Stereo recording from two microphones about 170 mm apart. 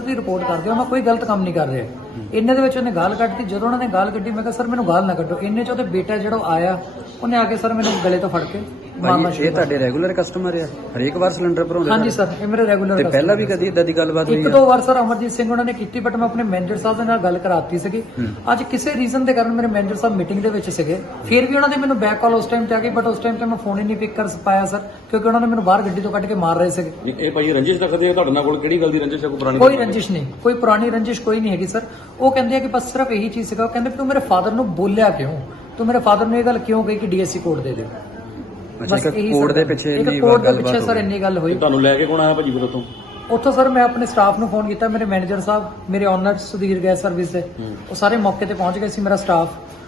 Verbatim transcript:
ਦੀ report ਕਰਦੇ ਹੋ, ਮੈਂ ਕੋਈ ਗਲਤ ਕੰਮ ਨਹੀਂ ਕਰ ਰਿਹਾ। ਇੰਨੇ ਦੇ ਵਿੱਚ ਉਹਨੇ ਗਾਲ ਕੱਢਤੀ। ਜਦੋਂ ਉਹਨਾਂ ਨੇ ਗਾਲ ਕੱਢੀ ਮੈਂ ਕਿਹਾ ਸਰ ਮੈਨੂੰ ਗਾਲ ਨਾ ਕੱਢੋ। ਇੰਨੇ ਚ ਉਹਦੇ ਬੇਟਾ ਜਿਹੜਾ ਆਇਆ ਉਹਨੇ ਆ ਕੇ ਸਰ ਮੈਨੂੰ ਗਲੇ ਤੋਂ ਫੜ ਕੇ ਮਾਰਨਾ ਸ਼ੁਰੂ। ਇਹ ਤੁਹਾਡੇ ਰੈਗੂਲਰ ਕਸਟਮਰ ਆ, ਹਰੇਕ ਵਾਰ ਸਿਲੰਡਰ ਭਰਾਉਂਦੇ? ਹਾਂਜੀ ਸਰ, ਇਹ ਮੇਰੇ ਰੈਗੂਲਰ। ਤੇ ਪਹਿਲਾਂ ਵੀ ਕਦੀ ਇਦਾਂ ਦੀ ਗੱਲਬਾਤ ਹੋਈ? ਇੱਕ ਦੋ ਵਾਰ ਸਰ ਅਮਰਜੀਤ ਸਿੰਘ ਉਹਨਾਂ ਨੇ ਕੀਤੀ, ਬਟ ਮੈਂ ਆਪਣੇ ਮੈਨੇਜਰ ਸਾਹਿਬ ਦੇ ਨਾਲ ਗੱਲ ਕਰਾਤੀ ਸੀਗੀ। ਅੱਜ ਕਿਸੇ ਰੀਜ਼ਨ ਦੇ ਕਾਰਨ ਮੇਰੇ ਮੈਨੇਜਰ ਸਾਹਿਬ ਮੀਟਿੰਗ ਦੇ ਵਿੱਚ ਸੀਗੇ, ਫਿਰ ਵੀ ਉਹਨਾਂ ਦੇ ਮੈਨੂੰ ਬੈਕ ਕਾਲ ਉਸ ਟਾਈਮ ਤੇ ਆ ਗਈ, ਬਟ ਉਸ ਟਾਈਮ ਤੇ ਮੈਂ ਫੋਨ ਹੀ ਨਹੀਂ ਪਿਕ ਕਰ ਪਾਇਆ ਸਰ, ਕਿਉਂਕਿ ਉਹਨਾਂ ਨੇ ਮੈਨੂੰ ਬਾਹਰ ਗੱਡੀ ਤੋਂ ਕੱਢ ਕੇ ਮਾਰ ਰਹੇ ਸੀਗੇ। ਇਹ ਭਾਈ ਰੰਜਿਸ਼ ਰੱਖਦੇ ਆ ਤੁਹਾਡੇ ਨਾਲ? ਕੋਲ ਕਿਹੜੀ ਗੱਲ ਦੀ ਰੰਜਿਸ਼ ਹੈ? ਕੋਈ ਪੁਰਾਣੀ? ਕੋਈ ਰੰਜਿਸ਼ ਨਹੀਂ, ਕੋਈ ਪੁਰਾਣੀ ਰੰਜਿਸ਼ ਕੋਈ ਨਹੀਂ ਹੈਗੀ ਸਰ। ਉਹ ਕਹਿੰਦੇ ਆ ਕਿ ਬਸ ਸਿਰਫ ਇਹੀ ਚੀਜ਼ ਸੀਗਾ, ਉਹ ਕਹਿੰਦੇ ਤੂੰ ਮੇਰੇ ਫਾਦਰ ਨੂੰ ਬੋਲਿਆ ਕਿਉਂ, ਤੂੰ ਮੇਰੇ ਫਾਦਰ ਨੂੰ ਇਹ ਗੱਲ ਕਿਉਂ ਕਹੀ ਕਿ ਡੀਐਸਸੀ ਕੋਡ ਦੇ ਦਿਓ। ਬਸ ਕੋਡ ਦੇ ਪਿੱਛੇ ਇੰਨੀ ਕੋਡ ਦੇ ਪਿੱਛੇ ਸਰ ਇੰਨੀ ਗੱਲ ਹੋਈ। ਤੁਹਾਨੂੰ ਲੈ ਕੇ ਕੌਣ ਆਇਆ ਭਾਜੀ ਫਿਰ ਉੱਥੋਂ? ਉੱਥੋਂ ਸਰ ਮੈਂ ਆਪਣੇ ਸਟਾਫ ਨੂੰ ਫੋਨ ਕੀਤਾ, ਮੇਰੇ ਮੈਨੇਜਰ ਸਾਹਿਬ, ਮੇਰੇ ਓਨਰ ਸੁਧੀਰ ਗੈਸ ਸਰਵਿਸ ਦੇ, ਉਹ ਸਾਰੇ ਮੌਕੇ ਤੇ ਪਹੁੰਚ ਗਏ ਸੀ, ਮੇਰਾ ਸਟਾਫ।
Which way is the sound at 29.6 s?
Centre (ahead or behind).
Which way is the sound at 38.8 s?
15° left (ahead or behind).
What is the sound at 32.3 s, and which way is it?
A man's voice, centre (ahead or behind).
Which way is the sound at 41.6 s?
45° left (ahead or behind).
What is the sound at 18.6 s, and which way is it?
A man's voice, centre (ahead or behind).